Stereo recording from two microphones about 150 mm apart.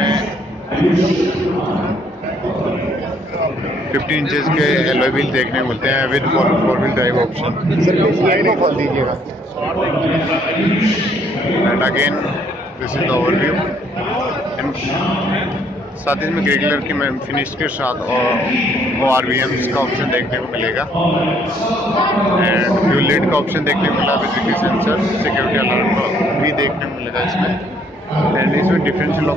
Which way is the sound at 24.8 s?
15° right (ahead or behind).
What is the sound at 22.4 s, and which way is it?
Speech, 15° right (ahead or behind).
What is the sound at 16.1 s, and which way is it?
Speech, 10° right (ahead or behind).